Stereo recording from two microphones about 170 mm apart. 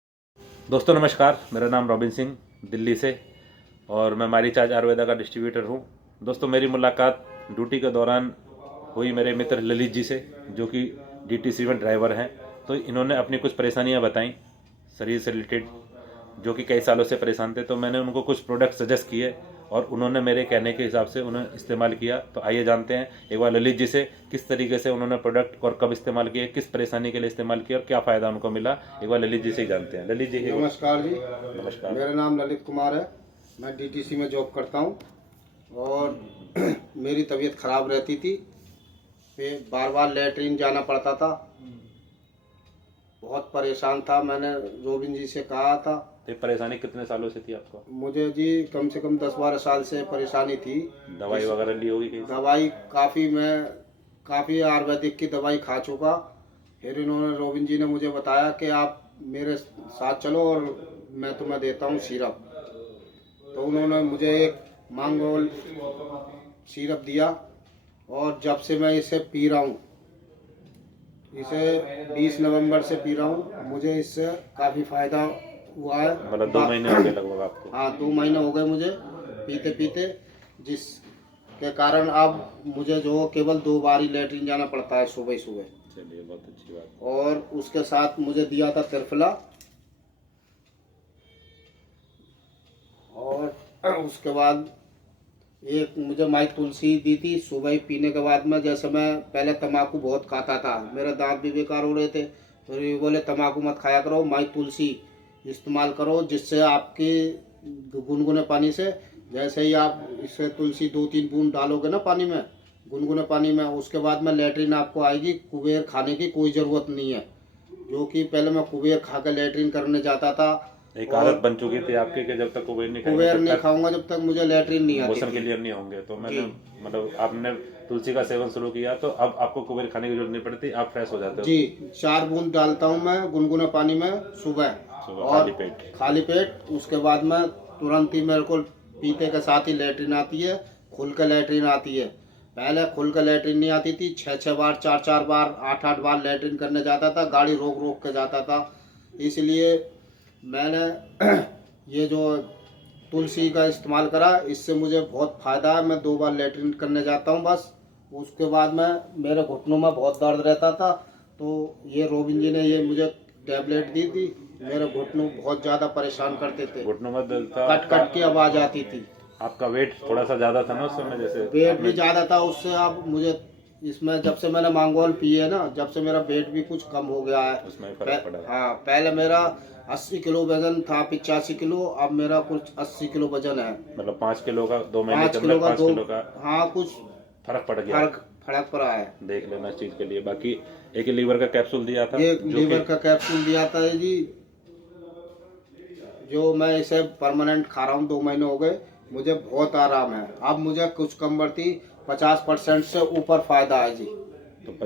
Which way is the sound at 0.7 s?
30° right (ahead or behind).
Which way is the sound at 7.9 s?
30° right (ahead or behind).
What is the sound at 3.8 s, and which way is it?
Speech, 25° right (ahead or behind).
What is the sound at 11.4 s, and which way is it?
Speech, 10° right (ahead or behind).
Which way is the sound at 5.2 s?
10° right (ahead or behind).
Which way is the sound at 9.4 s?
30° right (ahead or behind).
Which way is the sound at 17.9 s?
10° right (ahead or behind).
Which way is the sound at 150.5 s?
10° left (ahead or behind).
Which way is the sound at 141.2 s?
10° left (ahead or behind).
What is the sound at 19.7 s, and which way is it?
Speech, 25° right (ahead or behind).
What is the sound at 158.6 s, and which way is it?
Speech, 25° left (ahead or behind).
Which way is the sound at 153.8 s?
10° left (ahead or behind).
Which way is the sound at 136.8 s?
25° left (ahead or behind).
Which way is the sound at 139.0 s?
10° left (ahead or behind).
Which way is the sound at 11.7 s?
25° right (ahead or behind).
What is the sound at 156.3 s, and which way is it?
Speech, 10° left (ahead or behind).